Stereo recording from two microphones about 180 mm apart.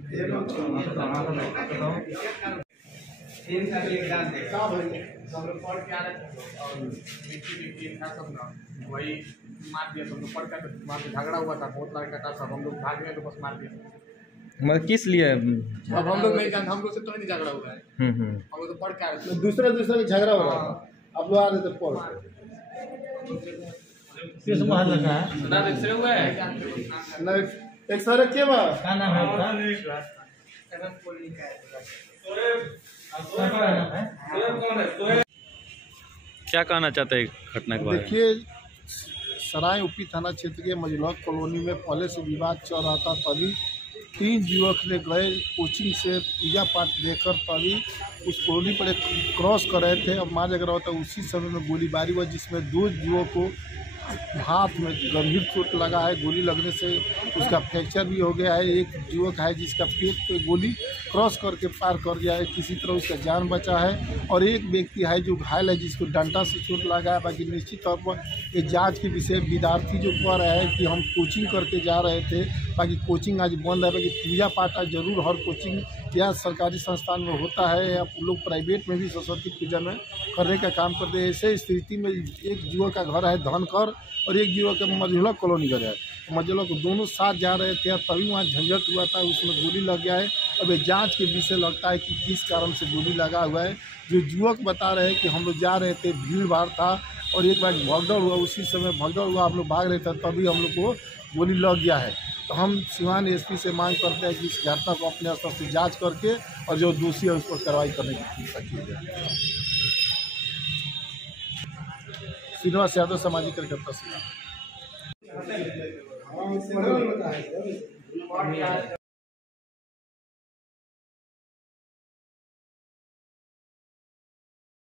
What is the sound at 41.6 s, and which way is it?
Speech, 35° left (ahead or behind).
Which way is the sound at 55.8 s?
30° left (ahead or behind).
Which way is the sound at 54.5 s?
30° left (ahead or behind).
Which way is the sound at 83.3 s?
30° left (ahead or behind).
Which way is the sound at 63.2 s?
30° left (ahead or behind).